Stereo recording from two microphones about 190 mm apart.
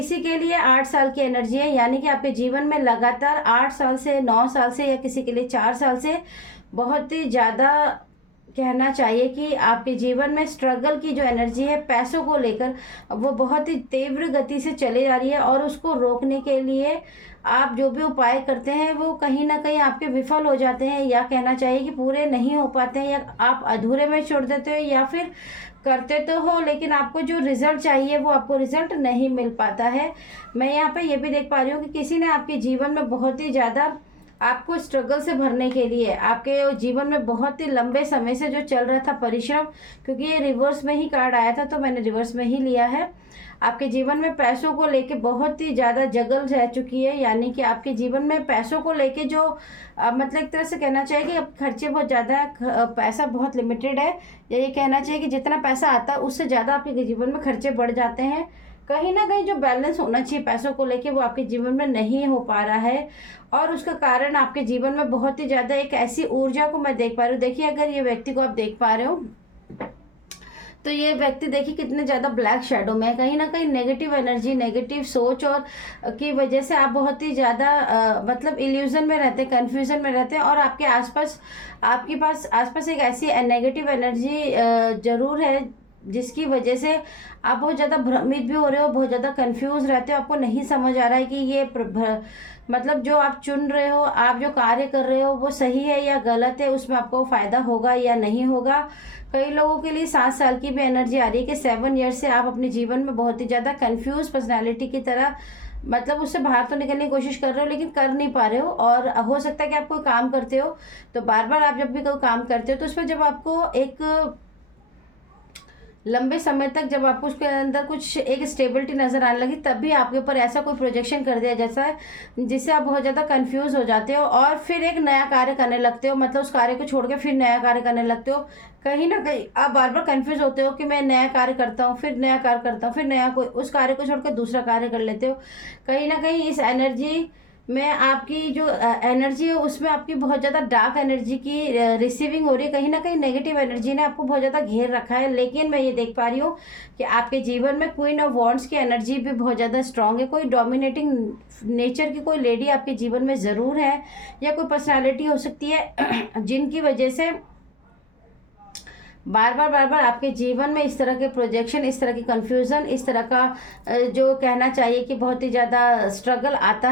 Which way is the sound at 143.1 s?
45° left (ahead or behind).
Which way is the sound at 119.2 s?
45° left (ahead or behind).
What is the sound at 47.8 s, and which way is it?
A woman's voice, 50° left (ahead or behind).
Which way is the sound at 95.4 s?
45° left (ahead or behind).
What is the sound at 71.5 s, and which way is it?
A woman's voice, 50° left (ahead or behind).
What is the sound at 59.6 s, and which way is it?
A woman's voice, 50° left (ahead or behind).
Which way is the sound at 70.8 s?
40° left (ahead or behind).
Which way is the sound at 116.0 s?
45° left (ahead or behind).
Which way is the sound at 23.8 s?
45° left (ahead or behind).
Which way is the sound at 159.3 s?
45° left (ahead or behind).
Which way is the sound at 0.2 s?
45° left (ahead or behind).